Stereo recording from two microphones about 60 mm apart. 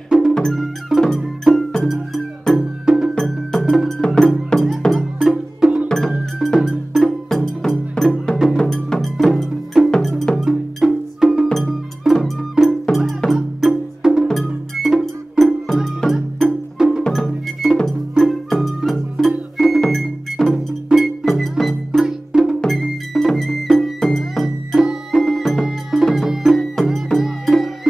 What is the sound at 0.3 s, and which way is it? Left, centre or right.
Music, centre.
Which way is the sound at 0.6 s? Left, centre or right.
Centre.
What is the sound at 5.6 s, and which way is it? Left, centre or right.
Music, centre.